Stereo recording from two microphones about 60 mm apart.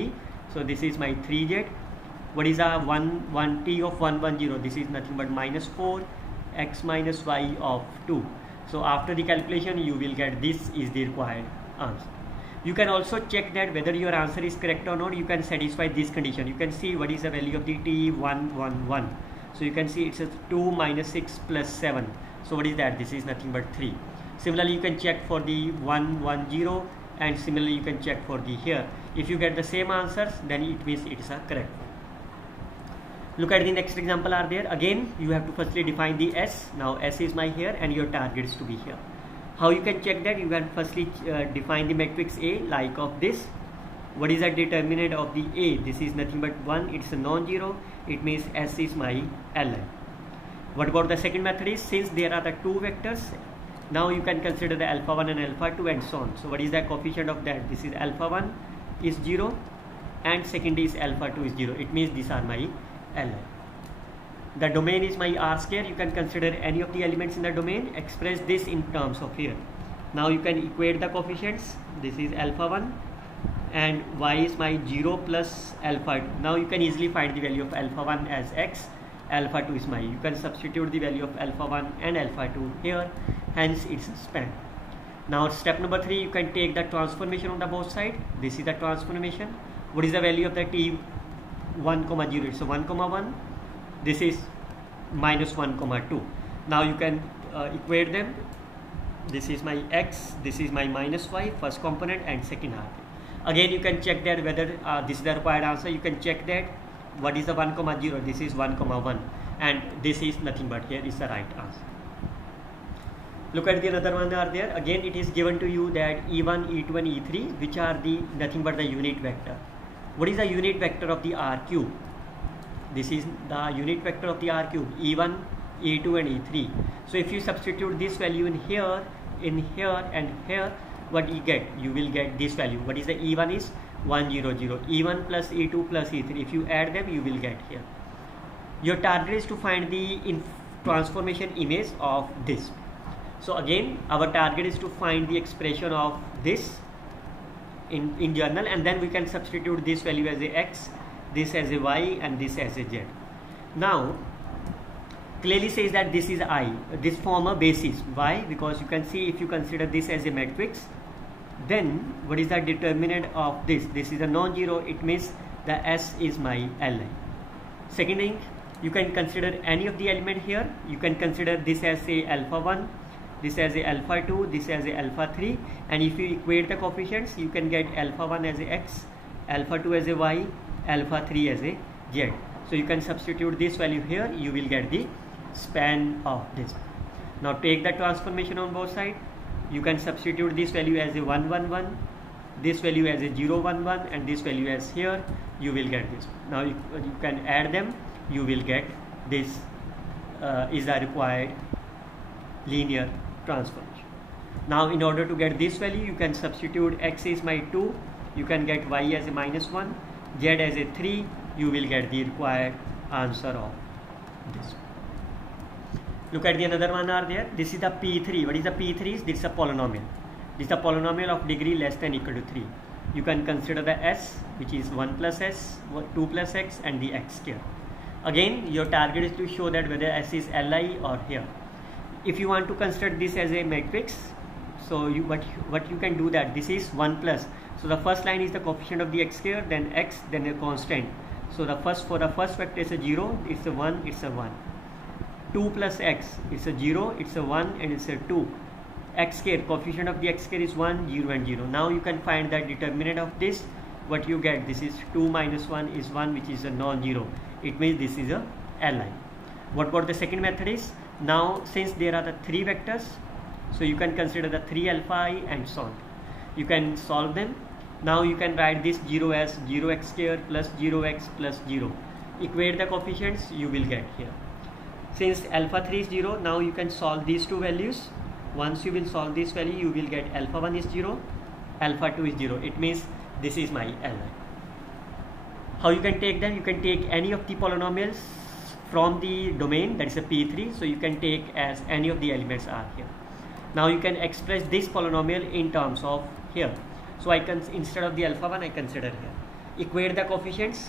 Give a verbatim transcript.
So this is my three z. What is a one, one t of one hundred ten? This is nothing but minus four x minus y of two. So after the calculation you will get this is the required answer. You can also check that whether your answer is correct or not. You can satisfy this condition. You can see what is the value of the t one hundred eleven. So you can see it's a two minus six plus seven. So what is that? This is nothing but three. Similarly, you can check for the one hundred ten, and similarly you can check for the here. If you get the same answers, then it means it is a correct one. Look at the next example are there. Again, you have to firstly define the S. Now S is my here and your target is to be here. How you can check that? You can firstly uh, define the matrix A like of this. What is the determinant of the A? This is nothing but one. It's a non-zero. It means S is my Ln. What about the second method is, since there are the two vectors, now you can consider the alpha one and alpha two and so on. So what is the coefficient of that? This is alpha one is zero and second is alpha two is zero. It means these are my Ln. The domain is my R square. You can consider any of the elements in the domain, express this in terms of here. Now you can equate the coefficients. This is alpha one and y is my zero plus alpha two. Now you can easily find the value of alpha one as x, alpha two is my. You can substitute the value of alpha one and alpha two here, hence it's a span. Now step number three, you can take the transformation on the both side. This is the transformation. What is the value of the t one comma zero? So one comma one. This is minus one comma two. Now you can uh, equate them. This is my x, this is my minus y, first component and second half. Again you can check that whether uh, this is the required answer. You can check that what is the one comma zero. This is one comma one and this is nothing but here is the right answer. Look at the another one are there. Again it is given to you that e one, e two and e three, which are the nothing but the unit vector. What is the unit vector of the R cube? This is the unit vector of the R cube, e one, e two and e three. So if you substitute this value in here, in here and here, what you get? You will get this value. What is the e one is? one hundred, e one plus e two plus e three. If you add them, you will get here. Your target is to find the in transformation image of this. So again, our target is to find the expression of this in, in journal, and then we can substitute this value as a x, this as a y and this as a z. Now clearly says that this is I, this form a basis. Why? Because you can see if you consider this as a matrix, then what is the determinant of this? This is a non-zero. It means the S is my Ln. Second thing, you can consider any of the element here. You can consider this as a alpha one, this as a alpha two, this as a alpha three, and if you equate the coefficients, you can get alpha one as a x, alpha two as a y, alpha three as a z. So you can substitute this value here, you will get the span of this. Now take the transformation on both sides. You can substitute this value as a one one one, this value as a zero one one, and this value as here, you will get this. Now you, you can add them, you will get this uh, is the required linear transformation. Now in order to get this value, you can substitute x is my two, you can get y as a minus one, z as a three, you will get the required answer of this. Look at the another one are there. This is the P three. What is the P three? This is a polynomial. This is a polynomial of degree less than equal to three. You can consider the s, which is one plus s, two plus x, and the x here. Again, your target is to show that whether s is Li or here. If you want to consider this as a matrix, so you what what you can do that this is one plus. So the first line is the coefficient of the x square, then x, then a constant. So the first for the first vector is a zero, it's a one, it's a one. two plus x, it's a zero, it's a one, and it's a two. X square, coefficient of the x square is one, zero, and zero. Now you can find the determinant of this. What you get, this is two minus one is one, which is a non-zero. It means this is a Li. What about the second method is, now since there are the three vectors, so you can consider the three alpha I and so on. You can solve them. Now you can write this zero as zero x square plus zero x plus zero. Equate the coefficients, you will get here. Since alpha three is zero, now you can solve these two values. Once you will solve this value, you will get alpha one is zero, alpha two is zero. It means this is my Li. How you can take them? You can take any of the polynomials from the domain, that is a P three. So you can take as any of the elements are here. Now you can express this polynomial in terms of here. So I can, instead of the alpha one, I consider here. Equate the coefficients.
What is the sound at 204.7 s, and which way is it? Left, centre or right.
A man's voice, centre.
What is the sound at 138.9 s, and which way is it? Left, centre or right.
A man's voice, centre.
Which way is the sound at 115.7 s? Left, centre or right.
Centre.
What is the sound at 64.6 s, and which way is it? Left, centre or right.
Speech, centre.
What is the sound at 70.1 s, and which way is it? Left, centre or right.
Speech, centre.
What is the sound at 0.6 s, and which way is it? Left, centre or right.
Speech, centre.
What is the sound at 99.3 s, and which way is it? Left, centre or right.
A man's voice, centre.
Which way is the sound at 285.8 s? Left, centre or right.
Centre.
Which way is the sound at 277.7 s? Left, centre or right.
Centre.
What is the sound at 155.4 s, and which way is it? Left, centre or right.
Speech, centre.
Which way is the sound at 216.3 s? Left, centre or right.
Centre.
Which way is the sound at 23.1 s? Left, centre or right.
Centre.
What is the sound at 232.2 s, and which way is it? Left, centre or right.
Speech, centre.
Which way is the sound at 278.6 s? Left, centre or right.
Centre.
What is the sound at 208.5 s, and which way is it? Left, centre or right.
Speech, centre.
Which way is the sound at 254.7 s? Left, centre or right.
Centre.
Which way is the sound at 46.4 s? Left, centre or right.
Left.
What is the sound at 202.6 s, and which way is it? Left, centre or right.
Speech, centre.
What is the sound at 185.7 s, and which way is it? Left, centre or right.
A man's voice, centre.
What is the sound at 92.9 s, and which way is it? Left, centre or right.
A man's voice, centre.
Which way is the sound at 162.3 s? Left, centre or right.
Centre.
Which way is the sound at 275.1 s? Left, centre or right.
Centre.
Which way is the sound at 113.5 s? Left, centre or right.
Centre.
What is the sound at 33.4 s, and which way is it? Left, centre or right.
Speech, centre.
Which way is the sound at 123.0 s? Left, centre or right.
Centre.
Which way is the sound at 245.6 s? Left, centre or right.
Centre.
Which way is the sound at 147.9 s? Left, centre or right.
Centre.